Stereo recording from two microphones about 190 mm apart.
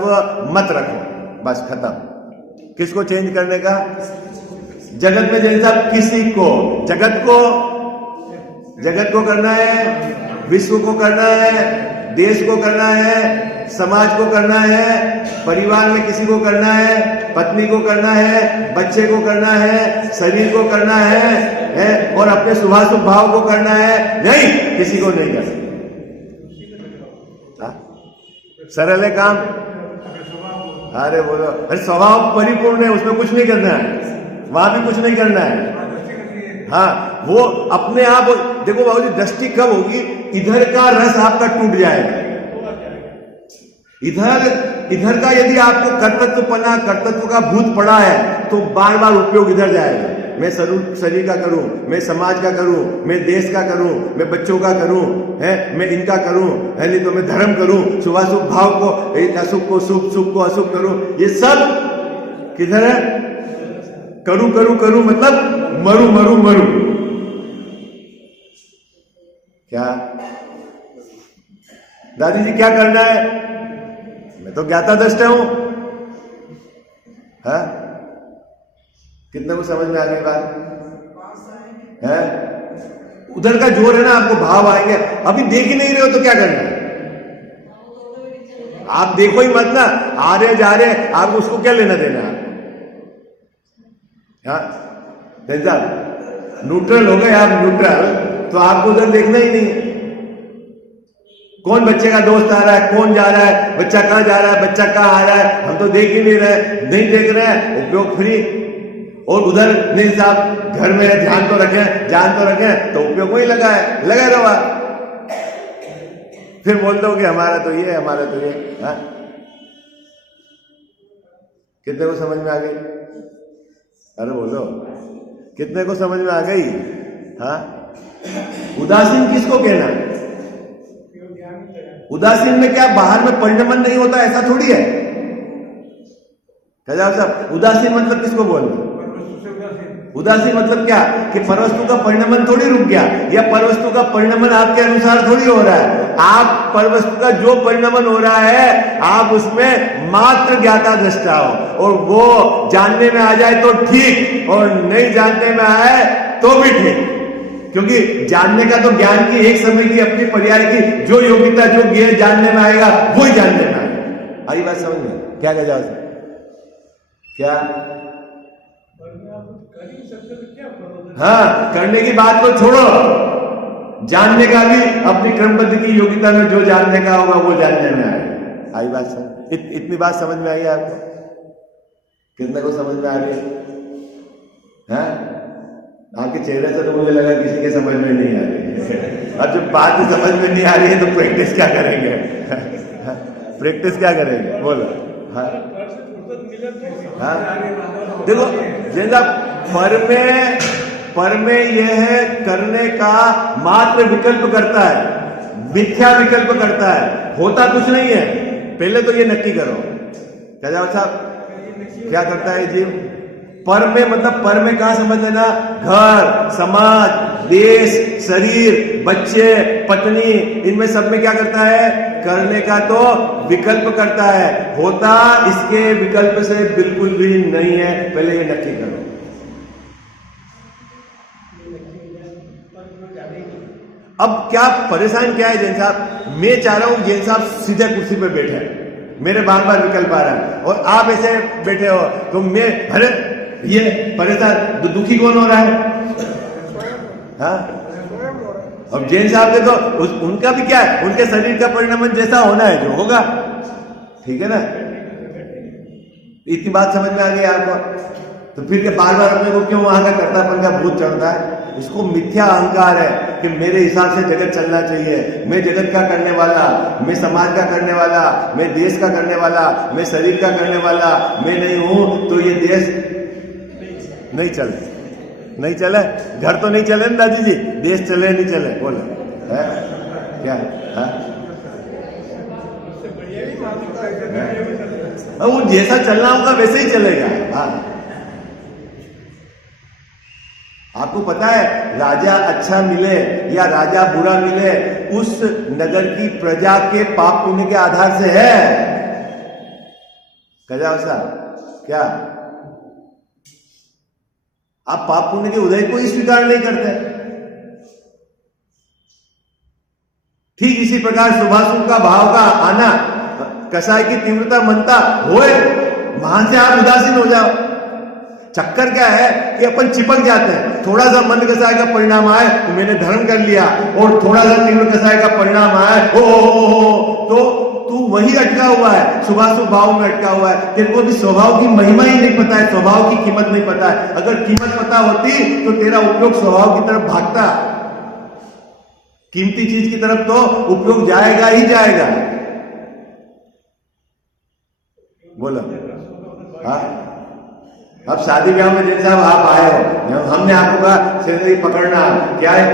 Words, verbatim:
मत रखो, बस खत्म। किसको चेंज करने का? जगत में जैसा किसी को, जगत को जगत को करना है, विश्व को करना है, देश को करना है, समाज को करना है, परिवार में किसी को करना है, पत्नी को करना है, बच्चे को करना है, शरीर को करना है, है और अपने शुभाशुभ भाव को करना है। नहीं, किसी को नहीं करना। सरल है काम। अरे बोलो, अरे स्वभाव परिपूर्ण है, उसमें कुछ नहीं करना है, वहां भी कुछ नहीं करना है। हाँ, वो अपने आप देखो बाबूजी, दृष्टि कब होगी? इधर का रस आपका टूट जाएगा। इधर इधर का यदि आपको कर्तृत्वपना, कर्तृत्व का भूत पड़ा है तो बार बार उपयोग इधर जाएगा। मैं शरीर का करूं, मैं समाज का करूं, मैं देश का करूं, मैं बच्चों का करूं, है मैं इनका करूं, है नहीं तो मैं धर्म करूं, शुभाशुभ भाव को, अशुभ को शुभ, शुभ को अशुभ करूं। ये सब किधर है? करूं करूं करूं मतलब मरू मरू मरू। क्या दादी जी क्या करना है? मैं तो ज्ञाता दृष्टा हूं। है कितने को समझ में आ गई बात है? उधर का जोर है ना, आपको भाव आएंगे। अभी देख ही नहीं रहे हो तो क्या करना है? आप देखो ही मत ना, आ रहे जा रहे, आप उसको क्या लेना देना? हाँ न्यूट्रल हो गए आप, न्यूट्रल, तो आपको उधर देखना ही नहीं। कौन बच्चे का दोस्त आ रहा है, कौन जा रहा है, बच्चा कहां जा रहा है, बच्चा कहां आ रहा है, हम तो देख ही नहीं रहे, नहीं देख रहे हैं, उपयोग फ्री। और उधर नहीं साहब, घर में ध्यान तो रखें, जान तो रखें, तो उपयोग वही लगा है, लगा रहा। फिर बोलते हो कि हमारा तो ये, हमारा तो ये। हाँ कितने को समझ में आ गई? अरे बोलो, कितने को समझ में आ गई? हाँ, उदासीन किसको कहना? उदासीन में क्या बाहर में परिणमन नहीं होता, ऐसा थोड़ी है। कह साहब, उदासीन मतलब किसको बोलना? उदासीन मतलब क्या कि परवस्तु का परिणमन थोड़ी रुक गया, या परवस्तु का परिणमन आपके अनुसार थोड़ी हो रहा है। आप परवस्तु का जो परिणमन हो रहा है, आप उसमें मात्र ज्ञाता दृष्टा हो, और वो जानने में आ जाए तो ठीक, और नहीं जानने में आए तो भी ठीक। क्योंकि जानने का तो ज्ञान की एक समय की अपनी पर्याय की जो योग्यता, जो ज्ञान जानने में आएगा वही जानने में आएगा। आई बात समझ में? क्या कह जाओ? क्या हाँ, करने की बात तो छोड़ो, जानने का भी अपनी क्रमबद्ध की योग्यता में जो जानने का होगा वो जानने में आएगा। आई बात समझ? इत, इतनी बात समझ में आई आपको? कितना को समझ में आ रही है? हाँ, आपके चेहरे से तो मुझे लगा किसी के समझ में नहीं आ रही है। अब जब बात ही समझ में नहीं आ रही है तो प्रैक्टिस क्या करेंगे? प्रैक्टिस क्या करेंगे बोलो? हाँ हाँ, देखो जैसा पर में पर में यह है करने का मात्र विकल्प करता है, मिथ्या विकल्प करता है, होता कुछ नहीं है। पहले तो ये नक्की करो। क्या जाओ साहब क्या करता है जीव? पर में मतलब पर में कहां समझ लेना? घर, समाज, देश, शरीर, बच्चे, पत्नी, इनमें सब में क्या करता है? करने का तो विकल्प करता है, होता इसके विकल्प से बिल्कुल भी नहीं है। पहले ये नक्की करो। अब क्या परेशान क्या है जैन साहब? मैं चाह रहा हूं जैन साहब सीधे कुर्सी पे बैठे, मेरे बार बार विकल्प आ रहा है और आप ऐसे बैठे हो तो मैं अरे ये परेशान तो दुखी कौन हो रहा है? हाँ, अब जैन साहब ने तो उस, उनका भी क्या है, उनके शरीर का परिणाम जैसा होना है जो होगा, ठीक है ना? इतनी बात समझ में आ गई आपको? तो फिर के बार बार अपने को क्यों वहां का कर्तापन का भूत चढ़ता है? इसको मिथ्या अहंकार है कि मेरे हिसाब से जगत चलना चाहिए, मैं जगत का करने वाला, मैं समाज का करने वाला, मैं देश का करने वाला, मैं शरीर का करने वाला, मैं नहीं हूं तो ये देश नहीं चले, नहीं चले, घर तो नहीं चले ना दादी जी, देश चले नहीं चले, बोलो है क्या है? वो जैसा चलना होगा वैसे ही चलेगा। हाँ, आपको पता है राजा अच्छा मिले या राजा बुरा मिले उस नगर की प्रजा के पाप पुण्य के आधार से है। कजा साहब क्या आप पाप पुण्य के उदय को ही स्वीकार नहीं करते? ठीक इसी प्रकार शुभाशुभ का भाव का आना, कसाय की तीव्रता मनता होए, वहां से आप उदासीन हो जाओ। चक्कर क्या है कि अपन चिपक जाते हैं। थोड़ा सा मंद कसाय का परिणाम आए तो मैंने धर्म कर लिया, और थोड़ा सा तीव्र कसाय का परिणाम आए ओ, ओ, ओ, ओ तो तू वही अटका हुआ है, शुभाशुभ भाव में अटका हुआ है। तेरे को भी स्वभाव की महिमा ही नहीं पता है, स्वभाव की कीमत नहीं पता है। अगर कीमत पता होती तो तेरा उपयोग स्वभाव की तरफ भागता। कीमती चीज की तरफ तो उपयोग जाएगा ही जाएगा। बोलो हाँ, अब शादी ब्याह में जैसे आप आए हो, हमने आपको कहा पकड़ना क्या है?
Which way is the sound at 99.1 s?
20° right (ahead or behind).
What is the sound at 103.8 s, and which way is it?
A man's voice, 15° right (ahead or behind).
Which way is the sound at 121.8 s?
15° right (ahead or behind).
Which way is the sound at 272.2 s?
20° right (ahead or behind).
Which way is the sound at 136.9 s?
15° right (ahead or behind).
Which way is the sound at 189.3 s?
20° right (ahead or behind).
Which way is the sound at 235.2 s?
15° right (ahead or behind).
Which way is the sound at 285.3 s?
20° right (ahead or behind).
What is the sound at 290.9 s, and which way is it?
A man's voice, 20° right (ahead or behind).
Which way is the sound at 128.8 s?
20° right (ahead or behind).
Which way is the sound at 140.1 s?
20° right (ahead or behind).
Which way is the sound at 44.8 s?
15° right (ahead or behind).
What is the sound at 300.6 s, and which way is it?
A man's voice, 20° right (ahead or behind).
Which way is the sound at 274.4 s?
20° right (ahead or behind).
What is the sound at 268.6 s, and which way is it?
A man's voice, 20° right (ahead or behind).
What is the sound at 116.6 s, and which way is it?
A man's voice, 15° right (ahead or behind).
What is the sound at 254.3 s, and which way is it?
A man's voice, 20° right (ahead or behind).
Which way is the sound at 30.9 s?
15° right (ahead or behind).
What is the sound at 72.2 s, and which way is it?
A man's voice, 20° right (ahead or behind).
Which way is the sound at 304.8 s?
20° right (ahead or behind).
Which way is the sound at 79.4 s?
20° right (ahead or behind).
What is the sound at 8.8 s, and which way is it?
A man's voice, 20° right (ahead or behind).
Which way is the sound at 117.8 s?
15° right (ahead or behind).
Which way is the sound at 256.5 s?
20° right (ahead or behind).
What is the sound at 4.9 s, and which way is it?
A man's voice, 20° right (ahead or behind).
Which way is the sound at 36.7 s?
15° right (ahead or behind).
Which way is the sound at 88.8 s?
15° right (ahead or behind).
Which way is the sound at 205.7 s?
20° right (ahead or behind).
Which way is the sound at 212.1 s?
15° right (ahead or behind).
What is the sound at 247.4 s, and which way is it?
A man's voice, 20° right (ahead or behind).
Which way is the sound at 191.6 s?
20° right (ahead or behind).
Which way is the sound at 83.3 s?
20° right (ahead or behind).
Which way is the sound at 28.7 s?
15° right (ahead or behind).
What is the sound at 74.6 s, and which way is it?
A man's voice, 20° right (ahead or behind).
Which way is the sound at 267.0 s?
20° right (ahead or behind).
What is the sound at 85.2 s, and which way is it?
A man's voice, 15° right (ahead or behind).